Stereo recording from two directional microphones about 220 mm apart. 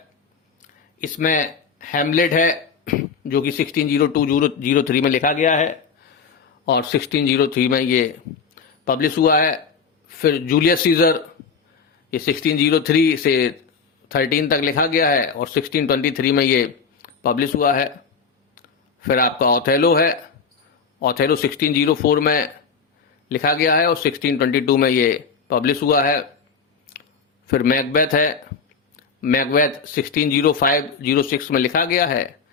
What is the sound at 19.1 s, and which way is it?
Speech, 40° left (ahead or behind).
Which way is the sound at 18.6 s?
40° left (ahead or behind).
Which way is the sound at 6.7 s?
45° left (ahead or behind).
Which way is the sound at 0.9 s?
35° left (ahead or behind).